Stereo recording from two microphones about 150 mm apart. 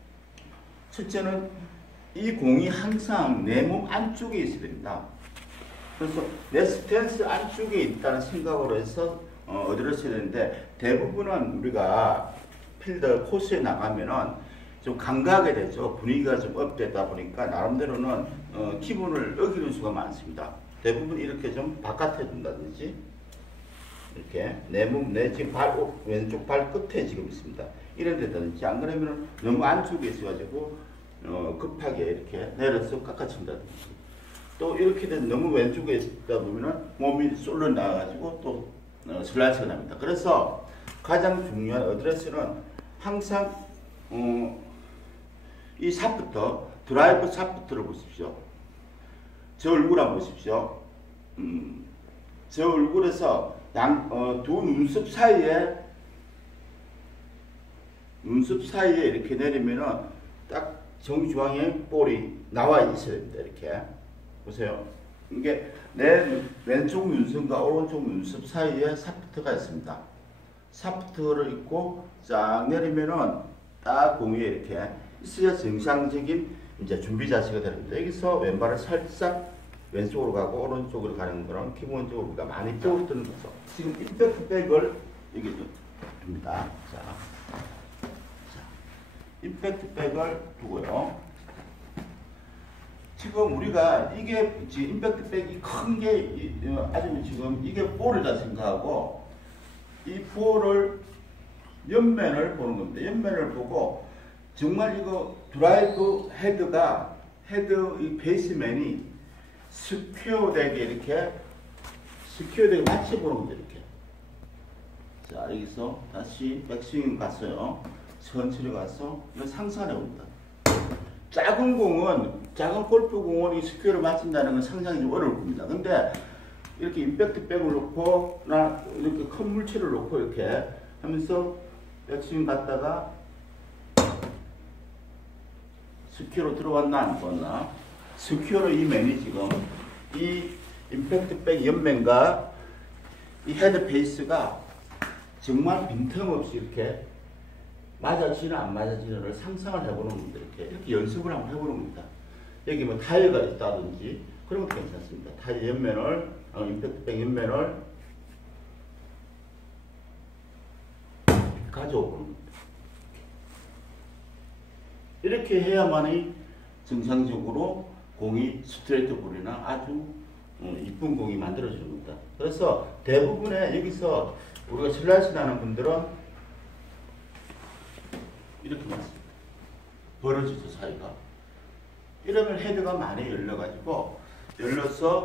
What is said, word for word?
첫째는 이 공이 항상 내 몸 안쪽에 있어야 됩니다. 그래서 내 스탠스 안쪽에 있다는 생각으로 해서 어, 어디를 쳐야 되는데, 대부분은 우리가 필드 코스에 나가면은 좀 감각이 되죠. 분위기가 좀 업되다 보니까 나름대로는 어, 기분을 어기는 수가 많습니다. 대부분 이렇게 좀 바깥에 둔다든지, 이렇게 내 몸, 내 지금 발, 왼쪽 발 끝에 지금 있습니다. 이런 데다든지, 안 그러면 너무 안쪽에 있어가지고 어, 급하게 이렇게 내려서 깎아친다든지, 또 이렇게 된 너무 왼쪽에 있다 보면은 몸이 쏠려 나와가지고 또 어, 슬라이스가 납니다. 그래서 가장 중요한 어드레스는 항상 어, 이 샷부터, 드라이브 샷부터를 보십시오. 저 얼굴 한번 보십시오. 음, 저 얼굴에서 양, 어, 두 눈썹 사이에, 눈썹 사이에 이렇게 내리면은 딱 정중앙에 볼이 나와 있어야 됩니다. 이렇게. 보세요. 이게 내 왼쪽 눈썹과 오른쪽 눈썹 사이에 샤프트가 있습니다. 샤프트를 입고 쫙 내리면은 딱 공에 이렇게 있어야 정상적인 이제 준비 자세가 됩니다. 여기서 왼발을 살짝 왼쪽으로 가고 오른쪽으로 가는 거는 기본적으로 우리가 많이 배웠던 거죠. 지금 임팩트백을 여기 둡니다. 자, 자, 임팩트백을 두고요. 지금 우리가 이게 지금 임팩트백이 큰 게 아주 지금 이게 볼이다 생각하고 이 볼을 옆면을 보는 겁니다. 옆면을 보고 정말 이거 드라이브 헤드가 헤드 이 베이스맨이 스퀘어 되게 이렇게 스퀘어 되게 맞춰 보는 겁니다. 이렇게. 자, 여기서 다시 백스윙 갔어요. 천천히 가서 이거 상상해 봅니다. 작은 공은, 작은 골프 공은 이 스퀘어를 맞춘다는 건 상상이 좀 어려울 겁니다. 근데 이렇게 임팩트 백을 놓고, 나 이렇게 큰 물체를 놓고 이렇게 하면서 백스윙 갔다가 스퀘어로 들어왔나 안 들어왔나? 스퀘어로 이 맨이 지금 이 임팩트 백 옆면과 이 헤드 페이스가 정말 빈틈없이 이렇게 맞아지나 안 맞아지나를 상상을 해보는 겁니다. 이렇게, 이렇게 연습을 한번 해보는 겁니다. 여기 뭐 타이어가 있다든지 그런 것도 괜찮습니다. 타이어 옆면을, 어, 임팩트백 옆면을 가져오는 겁니다. 이렇게 해야만이 정상적으로 공이 스트레이트 볼이나 아주 어, 이쁜 공이 만들어지는 겁니다. 그래서 대부분의 여기서 우리가 슬라이스 나는 분들은 이렇게 맞습니다. 벌어지죠, 사이가. 이러면 헤드가 많이 열려가지고, 열려서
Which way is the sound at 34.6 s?
5° left (ahead or behind).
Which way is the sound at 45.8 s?
Centre (ahead or behind).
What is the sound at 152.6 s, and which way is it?
A man's voice, 10° left (ahead or behind).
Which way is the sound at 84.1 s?
20° left (ahead or behind).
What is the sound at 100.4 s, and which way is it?
A man's voice, 10° left (ahead or behind).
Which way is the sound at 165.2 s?
15° left (ahead or behind).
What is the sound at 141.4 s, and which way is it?
A man's voice, 5° left (ahead or behind).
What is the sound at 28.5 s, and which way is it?
A man's voice, centre (ahead or behind).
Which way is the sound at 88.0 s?
15° left (ahead or behind).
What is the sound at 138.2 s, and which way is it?
Speech, centre (ahead or behind).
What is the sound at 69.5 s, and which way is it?
Speech, centre (ahead or behind).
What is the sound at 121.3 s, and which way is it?
Speech, 5° left (ahead or behind).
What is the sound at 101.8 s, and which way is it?
A man's voice, 10° left (ahead or behind).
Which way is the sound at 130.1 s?
10° left (ahead or behind).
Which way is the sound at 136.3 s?
10° left (ahead or behind).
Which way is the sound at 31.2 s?
Centre (ahead or behind).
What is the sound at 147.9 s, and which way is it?
A man's voice, 15° left (ahead or behind).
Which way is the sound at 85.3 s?
Centre (ahead or behind).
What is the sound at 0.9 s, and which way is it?
A man's voice, centre (ahead or behind).